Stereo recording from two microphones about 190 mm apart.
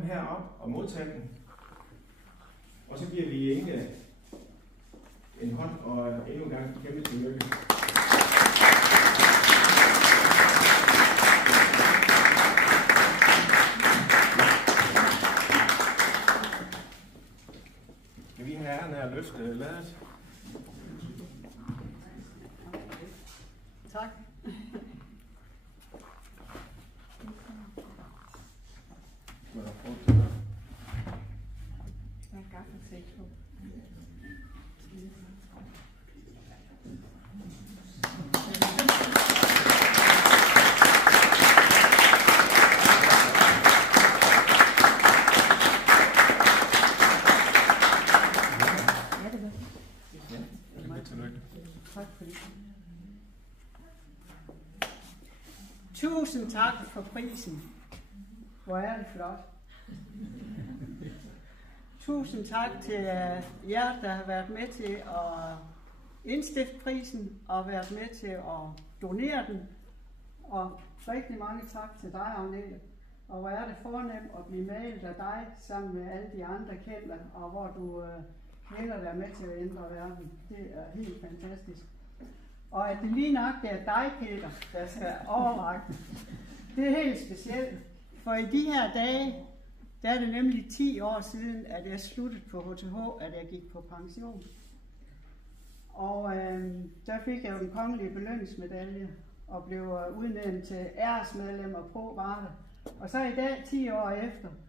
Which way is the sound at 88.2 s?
20° left (ahead or behind).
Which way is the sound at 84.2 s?
15° left (ahead or behind).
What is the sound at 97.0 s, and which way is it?
A man's voice, 20° left (ahead or behind).